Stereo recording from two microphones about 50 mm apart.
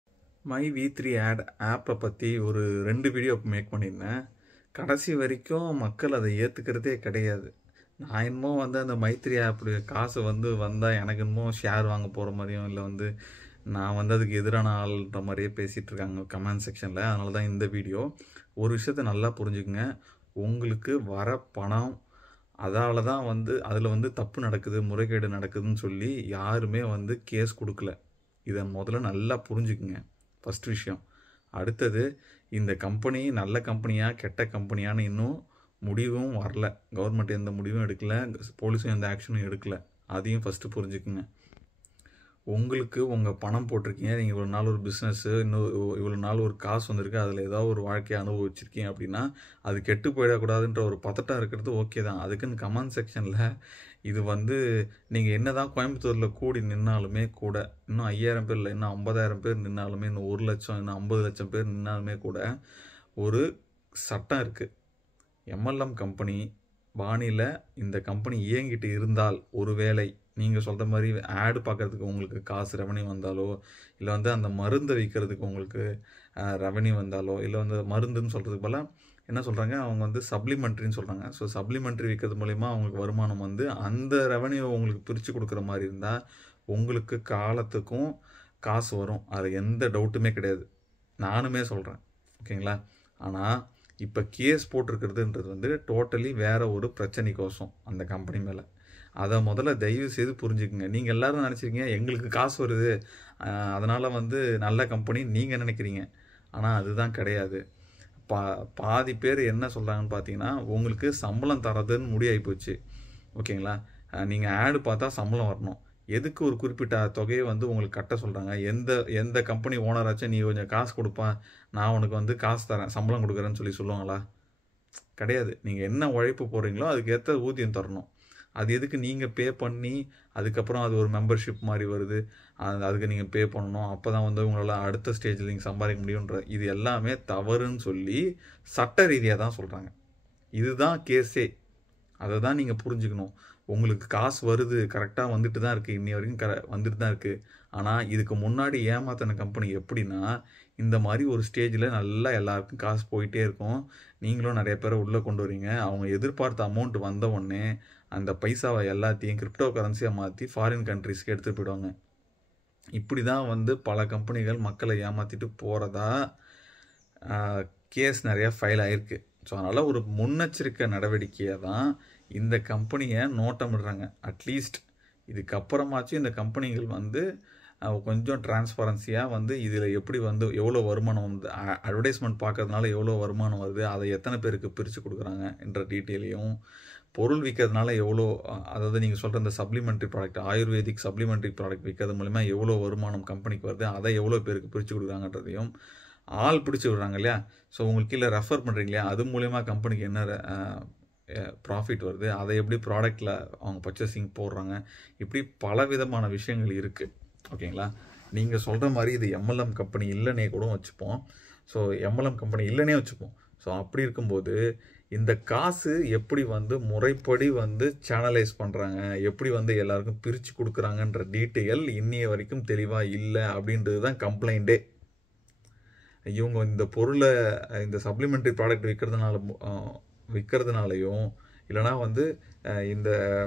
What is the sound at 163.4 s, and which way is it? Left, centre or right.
Speech, right.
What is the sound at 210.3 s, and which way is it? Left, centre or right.
Speech, right.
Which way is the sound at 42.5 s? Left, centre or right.
Right.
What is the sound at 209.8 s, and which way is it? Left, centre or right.
Speech, right.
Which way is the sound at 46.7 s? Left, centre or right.
Right.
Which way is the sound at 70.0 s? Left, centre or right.
Right.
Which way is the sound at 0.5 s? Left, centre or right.
Right.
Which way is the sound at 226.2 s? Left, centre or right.
Centre.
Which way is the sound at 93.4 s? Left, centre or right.
Right.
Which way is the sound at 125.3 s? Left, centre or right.
Right.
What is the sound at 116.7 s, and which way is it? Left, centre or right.
Speech, centre.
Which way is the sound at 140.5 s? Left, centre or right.
Centre.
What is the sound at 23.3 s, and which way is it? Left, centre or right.
Speech, right.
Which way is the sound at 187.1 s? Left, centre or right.
Centre.